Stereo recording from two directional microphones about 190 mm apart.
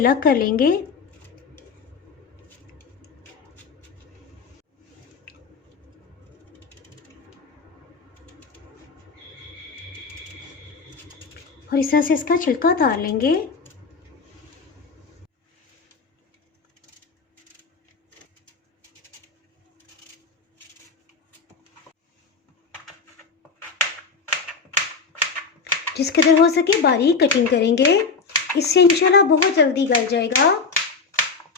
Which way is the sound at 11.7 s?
50° left (ahead or behind).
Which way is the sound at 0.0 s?
50° left (ahead or behind).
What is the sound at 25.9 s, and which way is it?
Speech, 60° left (ahead or behind).